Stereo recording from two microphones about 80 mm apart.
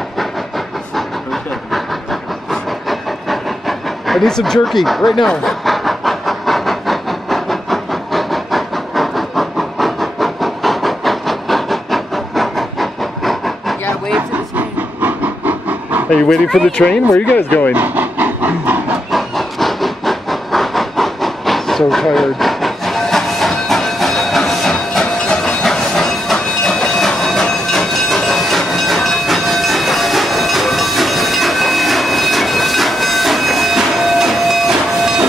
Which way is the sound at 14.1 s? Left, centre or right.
Centre.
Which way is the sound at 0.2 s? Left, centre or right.
Centre.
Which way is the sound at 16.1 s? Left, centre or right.
Centre.